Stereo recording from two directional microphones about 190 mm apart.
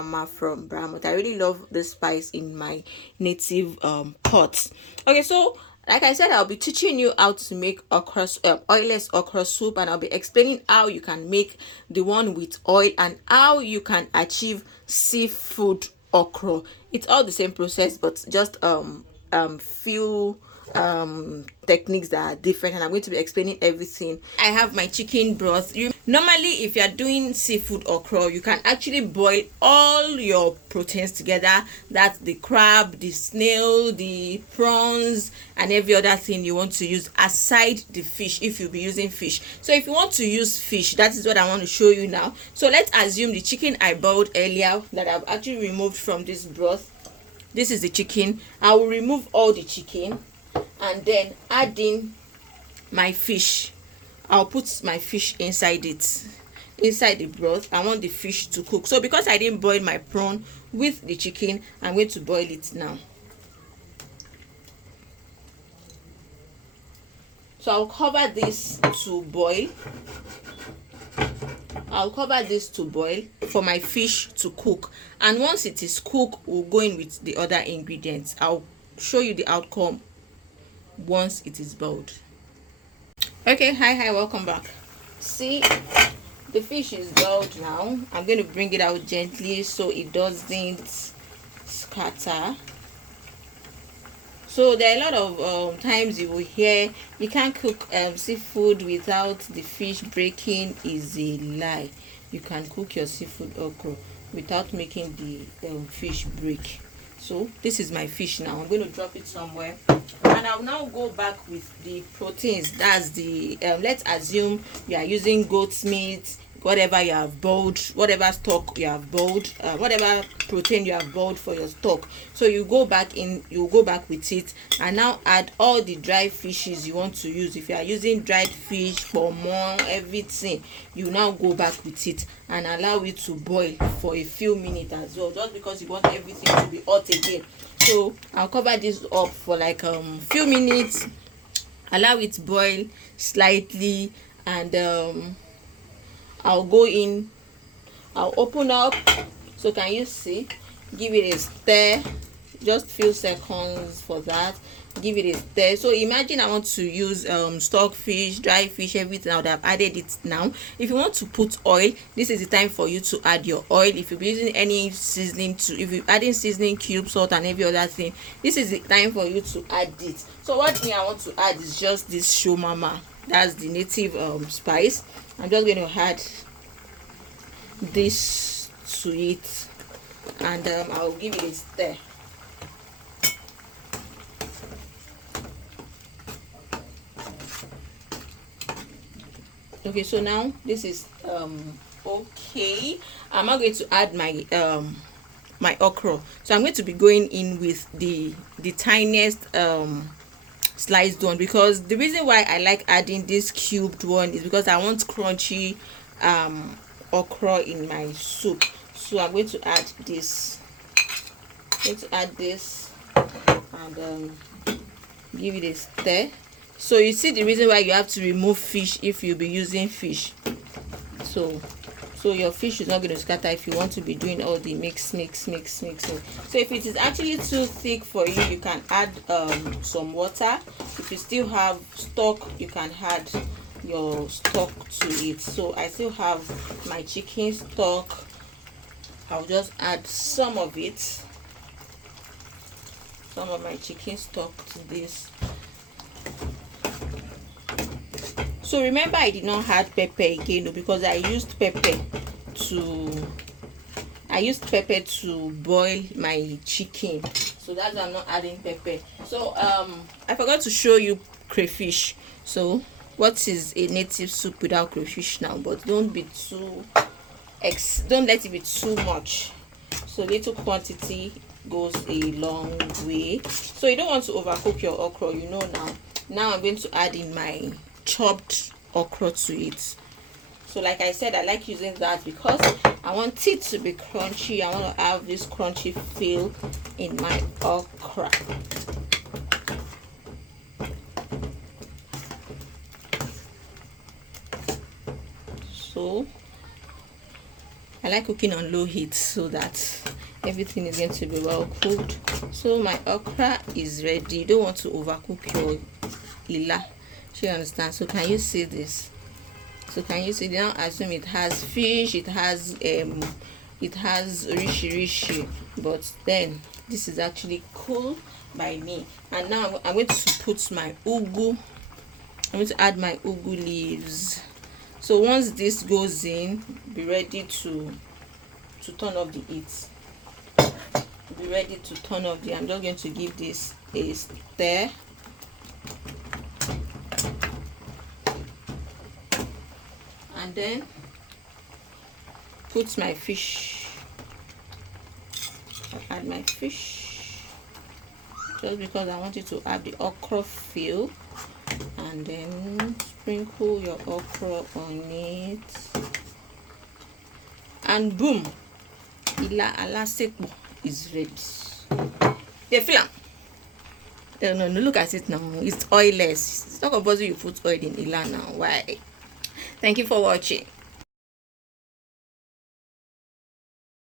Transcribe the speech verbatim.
Mama from Brahmut. I really love the spice in my native um pots. Okay, so like I said, I'll be teaching you how to make okra, uh, oilless okra soup, and I'll be explaining how you can make the one with oil and how you can achieve seafood okra. It's all the same process, but just um um few um techniques that are different, and I'm going to be explaining everything. I have my chicken broth. You normally, if you're doing seafood okra, you can actually boil all your proteins together. That's the crab, the snail, the prawns, and every other thing you want to use aside the fish, if you'll be using fish. So if you want to use fish, that is what I want to show you now. So let's assume the chicken I boiled earlier that I've actually removed from this broth. This is the chicken. I will remove all the chicken and then add in my fish. I'll put my fish inside it, inside the broth. I want the fish to cook. So because I didn't boil my prawn with the chicken, I'm going to boil it now. So I'll cover this to boil. I'll cover this to boil for my fish to cook, and once it is cooked, we'll go in with the other ingredients. I'll show you the outcome once it is boiled. Okay, hi hi welcome back. See, the fish is boiled now. I'm going to bring it out gently so it doesn't scatter. So there are a lot of um, times you will hear you can't cook um, seafood without the fish breaking. Is a lie. You can cook your seafood okra without making the um, fish break. So this is my fish now. I'm going to drop it somewhere, and I'll now go back with the proteins. That's the um, let's assume you are using goat's meat, whatever you have boiled, whatever stock you have boiled, uh, whatever protein you have boiled for your stock. So you go back in, you go back with it, and now add all the dry fishes you want to use. If you are using dried fish, pomo, everything, you now go back with it and allow it to boil for a few minutes as well, just because you want everything to be hot again. So I'll cover this up for like um few minutes, allow it to boil slightly, and um I'll go in, I'll open up. So can you see? Give it a stir, just few seconds for that. Give it a stir. So imagine I want to use um stockfish, dry fish, everything. I would have added it now. If you want to put oil, this is the time for you to add your oil. If you're using any seasoning to, if you're adding seasoning cubes, salt, and every other thing, this is the time for you to add it. So what me I want to add is just this show mama. That's the native um spice. I'm just going to add this to it, and um, I'll give it a stir. Okay, so now this is um okay. I'm not going to add my um my okra. So I'm going to be going in with the the tiniest um sliced one, because the reason why I like adding this cubed one is because I want crunchy um okra in my soup. So I'm going to add this I'm going to add this and um, give it a stir. So you see the reason why you have to remove fish if you'll be using fish. So so your fish is not going to scatter if you want to be doing all the mix mix mix mixing. So if it is actually too thick for you, you can add um some water. If you still have stock, you can add your stock to it. So I still have my chicken stock. I'll just add some of it, some of my chicken stock to this. So remember, I did not add pepper again because I used pepper to I used pepper to boil my chicken, so that's why I'm not adding pepper. So um I forgot to show you crayfish. So what is a native soup without crayfish now? But don't be too ex don't let it be too much. So little quantity goes a long way. So you don't want to overcook your okra, you know. Now now I'm going to add in my chopped okra to it. So like I said, I like using that because I want it to be crunchy. I want to have this crunchy feel in my okra. So I like cooking on low heat so that everything is going to be well cooked. So my okra is ready. You don't want to overcook your ila. You understand? So can you see this? So can you see? Now assume it has fish, it has um it has rishi rishi, but then this is actually cool by me. And now I'm going to put my ugu. I'm going to add my ugu leaves. So once this goes in, be ready to to turn off the heat. Be ready to turn off the I'm just going to give this a stir. And then put my fish. I add my fish just because I want you to have the okra feel, and then sprinkle your okra on it, and boom, ila ala sekbo is ready. The film. No, no, no, look at it now. It's oilless. It's not compulsory you put oil in ila now. Why? Thank you for watching.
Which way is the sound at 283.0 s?
35° right (ahead or behind).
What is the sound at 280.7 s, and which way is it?
Speech, 30° right (ahead or behind).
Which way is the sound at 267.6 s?
45° right (ahead or behind).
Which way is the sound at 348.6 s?
35° right (ahead or behind).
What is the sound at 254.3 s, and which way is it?
Speech, 35° right (ahead or behind).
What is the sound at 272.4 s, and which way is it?
Speech, 25° right (ahead or behind).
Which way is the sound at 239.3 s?
50° right (ahead or behind).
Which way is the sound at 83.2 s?
50° right (ahead or behind).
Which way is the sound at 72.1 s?
20° right (ahead or behind).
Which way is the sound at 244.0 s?
45° right (ahead or behind).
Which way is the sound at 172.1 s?
45° right (ahead or behind).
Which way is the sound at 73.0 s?
40° right (ahead or behind).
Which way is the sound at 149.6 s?
40° right (ahead or behind).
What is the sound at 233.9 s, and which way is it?
Speech, 25° right (ahead or behind).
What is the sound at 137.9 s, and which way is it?
Speech, 45° right (ahead or behind).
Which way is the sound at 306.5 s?
50° right (ahead or behind).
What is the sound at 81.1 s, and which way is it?
Speech, 50° right (ahead or behind).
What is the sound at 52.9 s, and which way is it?
Speech, 50° right (ahead or behind).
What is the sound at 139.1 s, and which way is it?
Speech, 25° right (ahead or behind).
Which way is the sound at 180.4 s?
55° right (ahead or behind).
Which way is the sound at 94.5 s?
40° right (ahead or behind).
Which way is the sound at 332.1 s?
30° right (ahead or behind).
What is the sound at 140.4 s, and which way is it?
Speech, 50° right (ahead or behind).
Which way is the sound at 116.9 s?
50° right (ahead or behind).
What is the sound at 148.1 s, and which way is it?
Speech, 25° right (ahead or behind).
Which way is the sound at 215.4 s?
40° right (ahead or behind).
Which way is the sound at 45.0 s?
35° right (ahead or behind).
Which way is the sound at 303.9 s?
50° right (ahead or behind).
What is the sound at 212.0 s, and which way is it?
Speech, 35° right (ahead or behind).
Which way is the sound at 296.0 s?
35° right (ahead or behind).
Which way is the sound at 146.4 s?
40° right (ahead or behind).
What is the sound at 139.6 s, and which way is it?
Speech, 40° right (ahead or behind).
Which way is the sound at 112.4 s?
50° right (ahead or behind).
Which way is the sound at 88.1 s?
40° right (ahead or behind).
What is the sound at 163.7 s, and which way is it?
Speech, 50° right (ahead or behind).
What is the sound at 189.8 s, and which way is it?
Speech, 40° right (ahead or behind).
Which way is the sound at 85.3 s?
25° right (ahead or behind).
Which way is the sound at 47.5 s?
50° right (ahead or behind).